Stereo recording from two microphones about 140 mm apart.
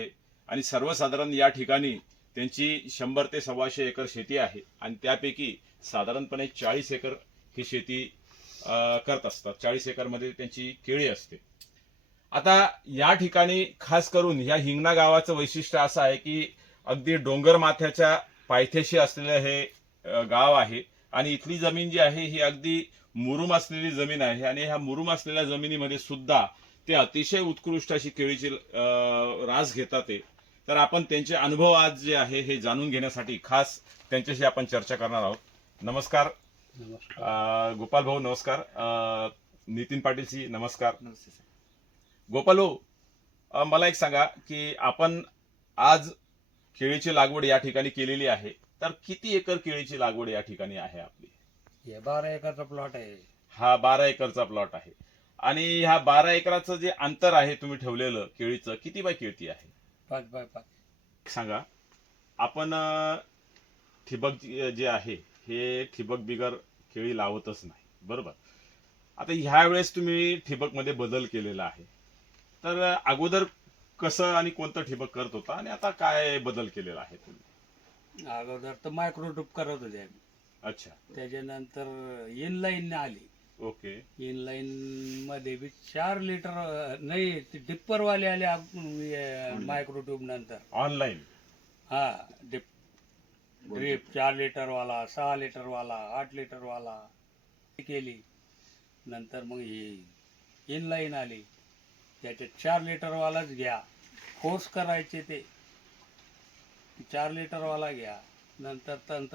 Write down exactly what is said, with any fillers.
आणि सर्वसाधारण या ठिकाणी त्यांची शंभर ते सव्वाशे एकर शेती आहे आणि त्यापैकी साधारणपणे चाळीस एकर ही शेती करत असतात. चाळीस एकरमध्ये त्यांची केळी असते. आता या ठिकाणी खास करून या हिंगणा गावाचं वैशिष्ट्य असं आहे की अगदी डोंगर माथ्याच्या पायथ्याशी असलेलं हे गाव आहे आणि इथली जमीन जी आहे ही अगदी मुरुम असलेली जमीन आहे आणि ह्या मुरुम असलेल्या जमिनीमध्ये सुद्धा ते अतिशय उत्कृष्ट अशी केळीची रास घेतात. ते तर आपण त्यांचे अनुभव आज जे आहे हे जाणून घेण्यासाठी खास त्यांच्याशी आपण चर्चा करणार आहोत. नमस्कार गोपाल भाऊ. नमस्कार नितीन पाटीलजी. नमस्कार. गोपाल भाऊ, मला एक सांगा की आपण आज केळीची लागवड या ठिकाणी केलेली आहे, तर किती एकर केळीची लागवड या ठिकाणी आहे आपली? हे बारा एकरचा प्लॉट आहे. हा बारा एकरचा प्लॉट आहे आणि ह्या बारा एकराचं जे अंतर आहे तुम्ही ठेवलेलं केळीचं, किती बाय किती आहे? पाच बाय पाच. सांगा, आपण ठिबक जे आहे हे ठिबक बिगर केळी लावतच नाही, बरोबर? आता ह्या वेळेस तुम्ही ठिबक मध्ये बदल केलेला आहे, तर अगोदर कसं आणि कोणतं ठिबक करत होता आणि आता काय बदल केलेला आहे तुम्ही? अगोदर तर मायक्रोट्यूब करत होते. अच्छा. त्याच्यानंतर इनलाईन आली. ओके. इनलाईन मध्ये बी चार लिटर नाही, डिप्पर वाले आले मायक्रोट्यूब नंतर ऑनलाईन. हा, डिप ड्रिप चार लिटर वाला, सहा लिटर वाला, आठ लिटर वाला केली. नंतर मग ही इनलाईन आली, त्याच्यात चार लिटर वालाच घ्या. फोर्स करायचे ते चार लिटर वाला घ्या. नंतर तंत्र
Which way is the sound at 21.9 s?
5° left (ahead or behind).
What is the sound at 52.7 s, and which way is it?
A man's voice, 25° left (ahead or behind).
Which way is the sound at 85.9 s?
40° left (ahead or behind).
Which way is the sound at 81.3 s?
40° left (ahead or behind).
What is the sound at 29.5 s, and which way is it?
Speech, 90° right.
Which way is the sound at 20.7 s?
10° left (ahead or behind).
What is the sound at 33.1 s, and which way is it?
Speech, 10° right (ahead or behind).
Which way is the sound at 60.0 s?
40° left (ahead or behind).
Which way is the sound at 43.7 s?
Centre (ahead or behind).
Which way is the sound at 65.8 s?
10° right (ahead or behind).